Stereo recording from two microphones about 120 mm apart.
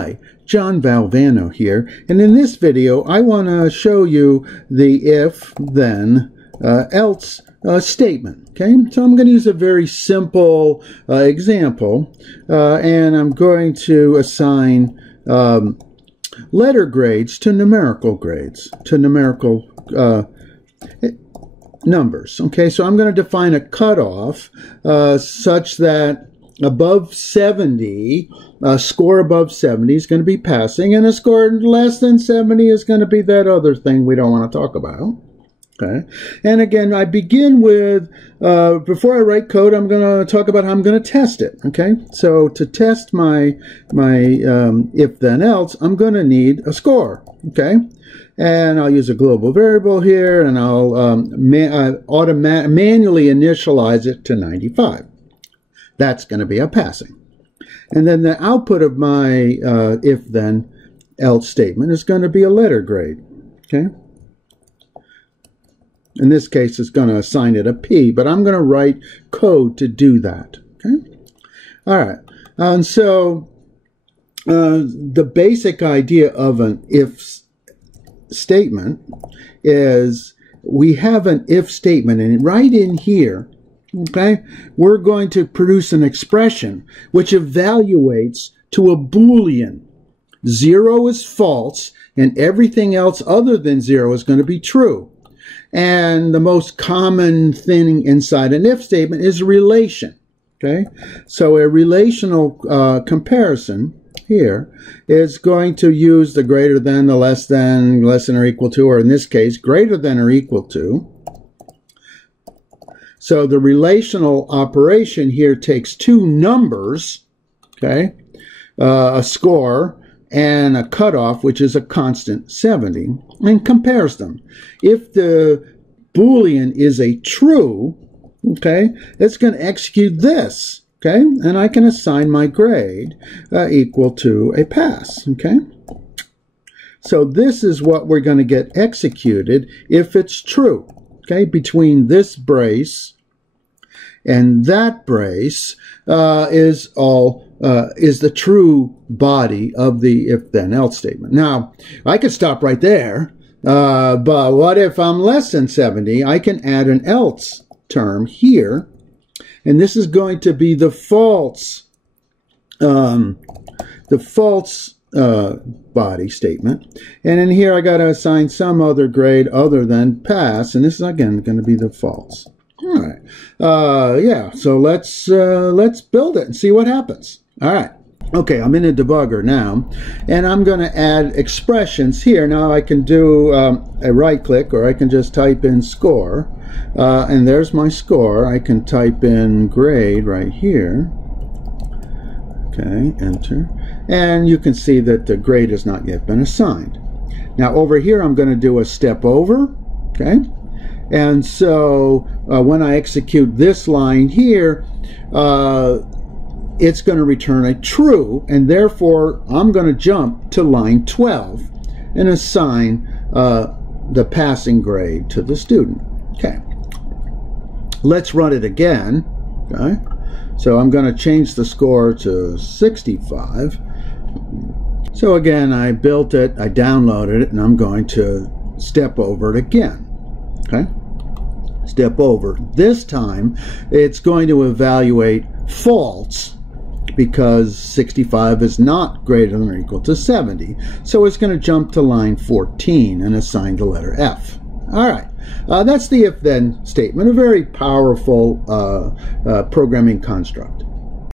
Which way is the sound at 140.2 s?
60° right (ahead or behind).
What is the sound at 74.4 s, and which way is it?
Speech, 65° right (ahead or behind).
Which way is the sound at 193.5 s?
30° right (ahead or behind).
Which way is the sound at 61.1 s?
60° right (ahead or behind).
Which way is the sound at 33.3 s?
65° right (ahead or behind).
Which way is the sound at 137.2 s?
65° right (ahead or behind).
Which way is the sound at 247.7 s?
65° right (ahead or behind).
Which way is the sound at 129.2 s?
65° right (ahead or behind).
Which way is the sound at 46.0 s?
60° right (ahead or behind).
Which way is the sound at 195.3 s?
65° right (ahead or behind).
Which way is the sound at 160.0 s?
60° right (ahead or behind).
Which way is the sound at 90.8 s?
65° right (ahead or behind).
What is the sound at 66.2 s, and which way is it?
Speech, 65° right (ahead or behind).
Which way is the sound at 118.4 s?
65° right (ahead or behind).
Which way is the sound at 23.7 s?
60° right (ahead or behind).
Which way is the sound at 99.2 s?
60° right (ahead or behind).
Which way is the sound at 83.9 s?
Centre (ahead or behind).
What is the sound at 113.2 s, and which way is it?
Speech, 65° right (ahead or behind).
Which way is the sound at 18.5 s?
65° right (ahead or behind).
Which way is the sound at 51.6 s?
65° right (ahead or behind).